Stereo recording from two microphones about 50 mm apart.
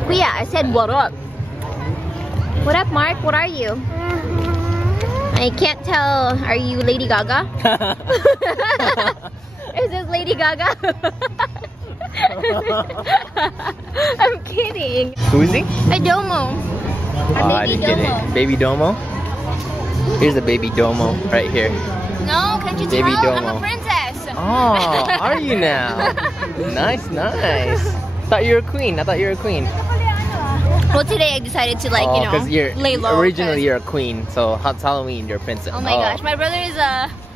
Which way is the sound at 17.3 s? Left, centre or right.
Left.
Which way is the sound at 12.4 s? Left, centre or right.
Left.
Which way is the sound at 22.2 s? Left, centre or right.
Centre.